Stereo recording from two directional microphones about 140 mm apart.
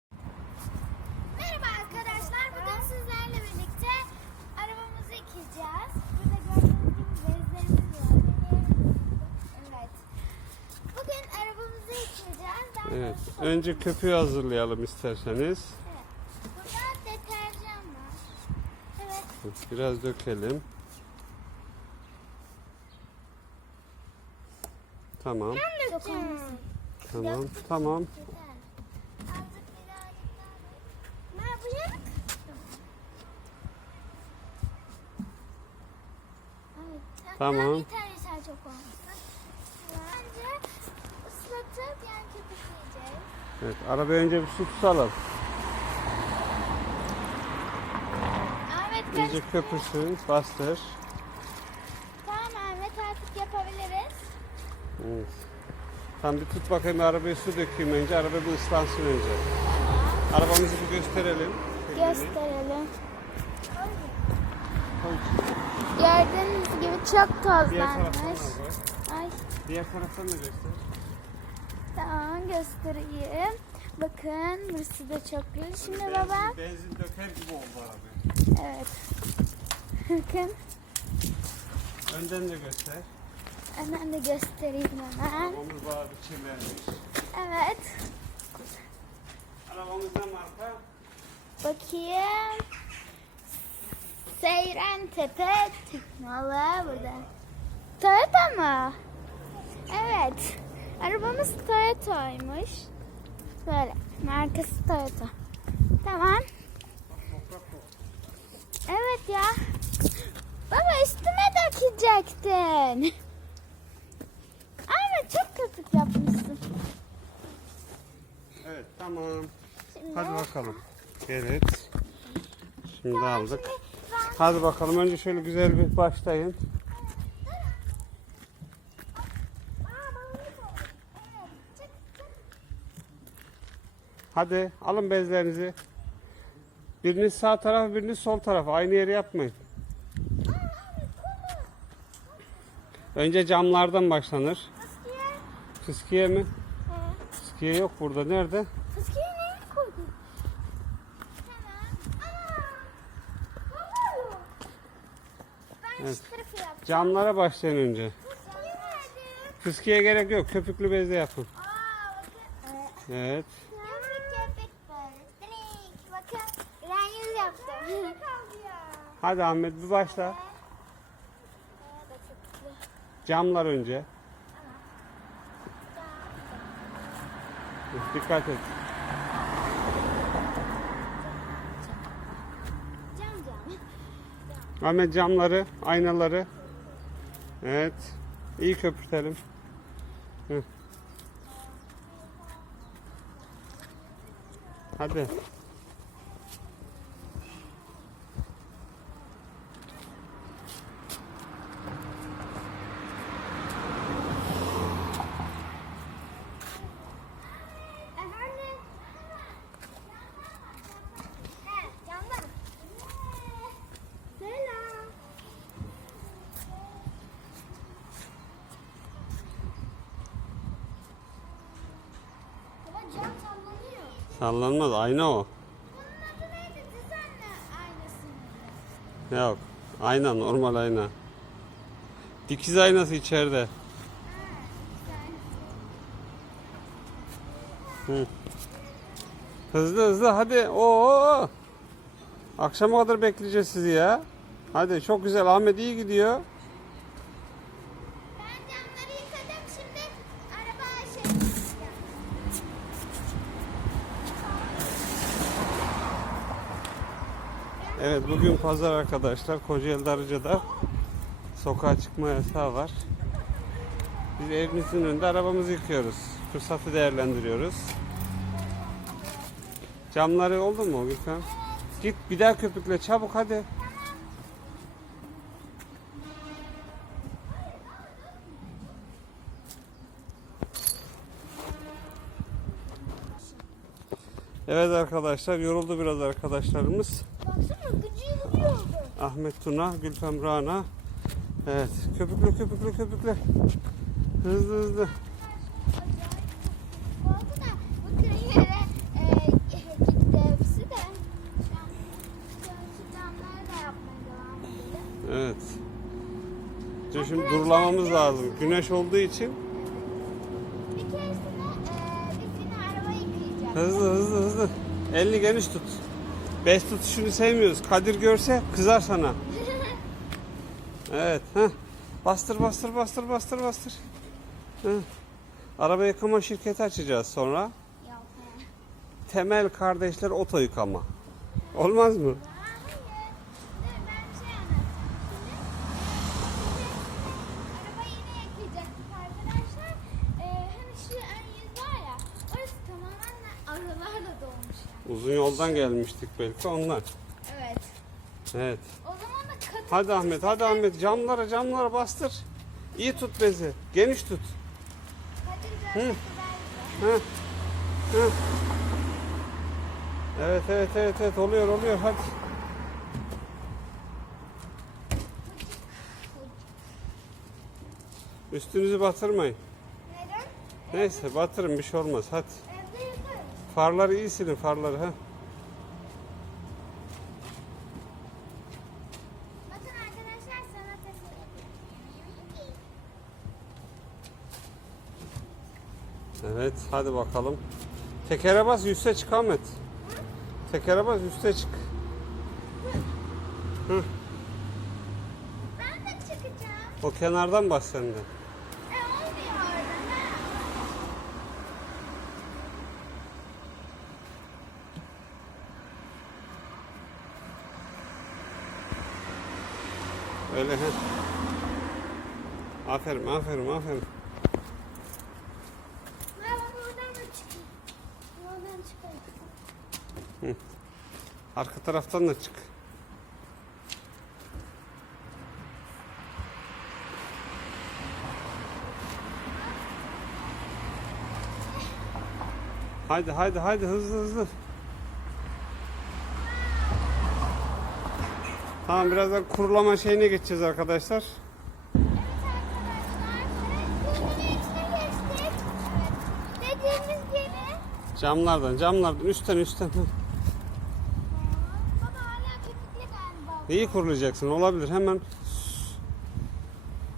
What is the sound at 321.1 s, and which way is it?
Speech, 5° left (ahead or behind).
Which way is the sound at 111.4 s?
Centre (ahead or behind).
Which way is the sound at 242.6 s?
5° left (ahead or behind).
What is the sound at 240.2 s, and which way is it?
Speech, 10° left (ahead or behind).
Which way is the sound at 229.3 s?
10° left (ahead or behind).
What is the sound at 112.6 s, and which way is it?
Child singing, 40° left (ahead or behind).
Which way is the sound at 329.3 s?
10° left (ahead or behind).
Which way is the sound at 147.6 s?
30° left (ahead or behind).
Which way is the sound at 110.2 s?
70° right (ahead or behind).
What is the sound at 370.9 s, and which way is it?
Speech, centre (ahead or behind).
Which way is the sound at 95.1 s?
5° right (ahead or behind).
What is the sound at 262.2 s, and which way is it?
Speech, 20° left (ahead or behind).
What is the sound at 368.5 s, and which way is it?
Speech, centre (ahead or behind).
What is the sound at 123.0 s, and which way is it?
Speech, 5° left (ahead or behind).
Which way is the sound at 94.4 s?
70° left (ahead or behind).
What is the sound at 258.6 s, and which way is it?
Speech, 5° right (ahead or behind).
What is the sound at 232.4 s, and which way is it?
Speech, centre (ahead or behind).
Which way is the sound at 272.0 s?
5° left (ahead or behind).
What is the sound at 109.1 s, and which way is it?
Speech, 5° left (ahead or behind).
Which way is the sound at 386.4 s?
5° left (ahead or behind).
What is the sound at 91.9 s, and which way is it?
Child singing, 40° left (ahead or behind).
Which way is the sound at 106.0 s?
55° left (ahead or behind).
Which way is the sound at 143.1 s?
35° left (ahead or behind).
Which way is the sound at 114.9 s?
50° left (ahead or behind).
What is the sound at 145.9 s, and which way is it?
A man's voice, 35° left (ahead or behind).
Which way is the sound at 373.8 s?
Centre (ahead or behind).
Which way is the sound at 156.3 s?
15° right (ahead or behind).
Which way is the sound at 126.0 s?
20° right (ahead or behind).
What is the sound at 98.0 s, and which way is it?
A child's voice, 30° right (ahead or behind).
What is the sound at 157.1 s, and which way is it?
Speech, 25° left (ahead or behind).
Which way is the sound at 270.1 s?
5° left (ahead or behind).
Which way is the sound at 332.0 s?
5° left (ahead or behind).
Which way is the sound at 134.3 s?
20° left (ahead or behind).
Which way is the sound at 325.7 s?
5° left (ahead or behind).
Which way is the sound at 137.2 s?
30° left (ahead or behind).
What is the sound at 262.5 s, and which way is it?
Speech, centre (ahead or behind).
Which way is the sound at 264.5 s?
5° left (ahead or behind).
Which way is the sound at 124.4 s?
15° left (ahead or behind).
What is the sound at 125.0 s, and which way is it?
Speech, 30° left (ahead or behind).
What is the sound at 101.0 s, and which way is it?
A woman's voice, 65° left (ahead or behind).